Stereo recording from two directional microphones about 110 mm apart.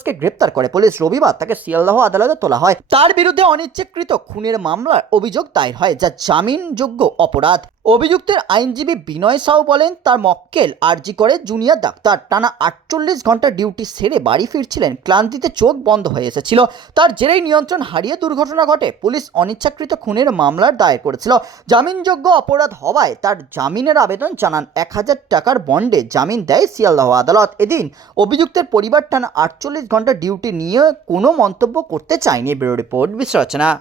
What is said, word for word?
কে গ্রেপ্তার করে পুলিশ। রবিবার তাকে শিয়ালদহ আদালতে তোলা হয়। তার বিরুদ্ধে অনিচ্ছাকৃত খুনের মামলার অভিযোগ দায়ের হয়, যা জামিনযোগ্য অপরাধ। অভিযুক্তের আইনজীবী বিনয় সাউ বলেন, তার মক্কেল আরজি করে জুনিয়র ডাক্তার টানা আটচল্লিশ ঘন্টা ডিউটি সেরে বাড়ি ফিরছিলেন। ক্লান্তিতে চোখ বন্ধ হয়ে এসেছিল। তার জেরেই নিয়ন্ত্রণ হারিয়ে দুর্ঘটনা ঘটে। পুলিশ অনিচ্ছাকৃত খুনের মামলার দায়ের করেছিল। জামিনযোগ্য অপরাধ হওয়ায় তার জামিনের আবেদন জানান। এক হাজার টাকার বন্ডে জামিন দেয় শিয়ালদহ আদালত। এদিন অভিযুক্তের পরিবার টানা আটচল্লিশ ঘন্টা ডিউটি নিয়ে কোনো মন্তব্য করতে চায়নি। Bureau report বিশ্লেষণা।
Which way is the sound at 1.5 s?
15° right (ahead or behind).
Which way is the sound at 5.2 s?
45° right (ahead or behind).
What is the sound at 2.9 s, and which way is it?
Speech, 55° right (ahead or behind).